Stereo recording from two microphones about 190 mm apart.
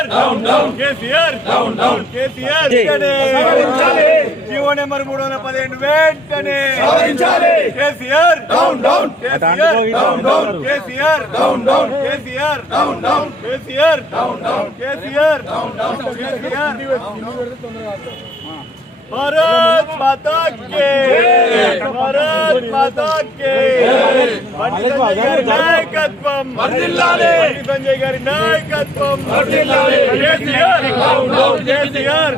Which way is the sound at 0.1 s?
5° left (ahead or behind).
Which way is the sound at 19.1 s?
5° left (ahead or behind).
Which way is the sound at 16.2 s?
10° left (ahead or behind).